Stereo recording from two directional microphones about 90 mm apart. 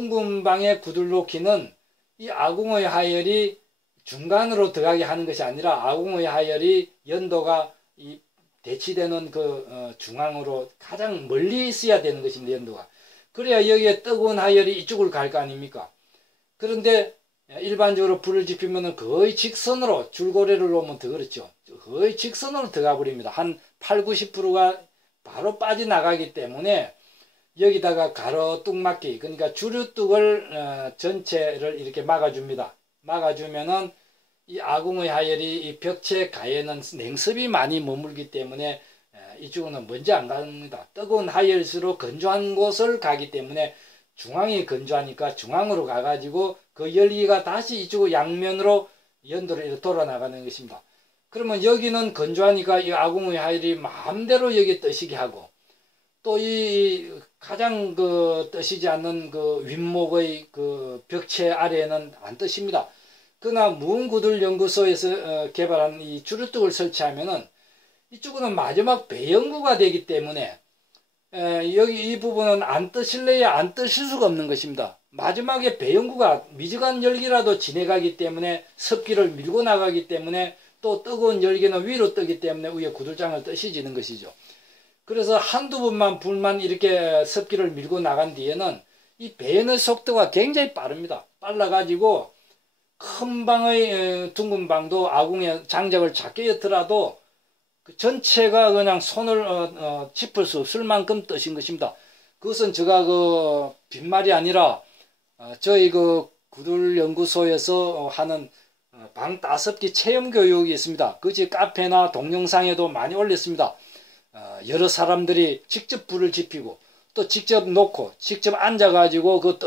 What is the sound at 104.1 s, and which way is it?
Speech, 30° right (ahead or behind).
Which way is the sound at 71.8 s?
25° right (ahead or behind).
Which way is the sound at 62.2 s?
40° right (ahead or behind).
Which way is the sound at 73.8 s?
35° right (ahead or behind).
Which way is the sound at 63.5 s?
25° right (ahead or behind).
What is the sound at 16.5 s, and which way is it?
Speech, 30° right (ahead or behind).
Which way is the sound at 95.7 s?
25° right (ahead or behind).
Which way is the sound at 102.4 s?
35° right (ahead or behind).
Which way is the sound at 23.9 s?
30° right (ahead or behind).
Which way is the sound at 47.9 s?
15° right (ahead or behind).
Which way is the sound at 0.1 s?
25° right (ahead or behind).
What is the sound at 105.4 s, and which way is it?
Speech, 35° right (ahead or behind).